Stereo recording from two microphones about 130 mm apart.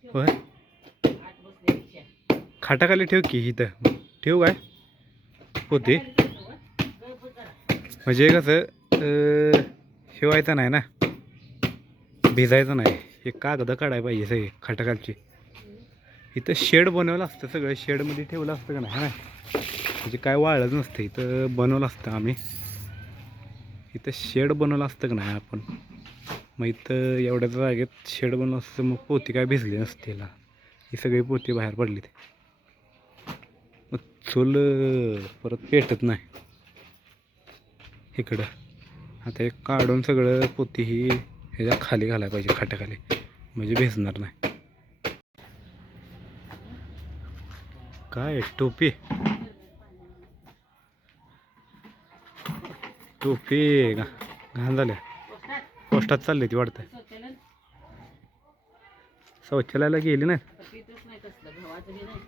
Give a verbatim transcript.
होय खाटाखाली ठेव की इथं ठेवू काय पोती म्हणजे कसं ठेवायचं नाही ना भिजायचं नाही हे कागद काढायला पाहिजे सगळे खाटाखालची इथं शेड बनवलं असतं सगळं शेडमध्ये ठेवलं असतं का नाही ना म्हणजे काय वाळलंच नसतं इथं बनवलं असतं आम्ही इथं शेड बनवलं असतं का नाही आपण मग इथं एवढ्या जागेत शेड बनवलं असतं मग पोती काय भिजली नसते त्याला ही सगळी पोती बाहेर पडली ते मग चूल परत पेटत नाही इकडं आता हे काढून सगळं पोती ही ह्याच्या खाली घालायला पाहिजे खाट्याखाली म्हणजे भिजणार नाही काय टोपी टोपी घा घाण झाल्या पोस्टात चालली ती वाटतं शौचालयाला गेली ना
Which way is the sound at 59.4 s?
5° left (ahead or behind).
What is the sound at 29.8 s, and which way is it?
Speech, 35° left (ahead or behind).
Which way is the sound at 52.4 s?
10° left (ahead or behind).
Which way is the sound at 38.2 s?
Centre (ahead or behind).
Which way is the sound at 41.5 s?
Centre (ahead or behind).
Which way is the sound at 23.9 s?
Centre (ahead or behind).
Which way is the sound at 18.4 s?
15° left (ahead or behind).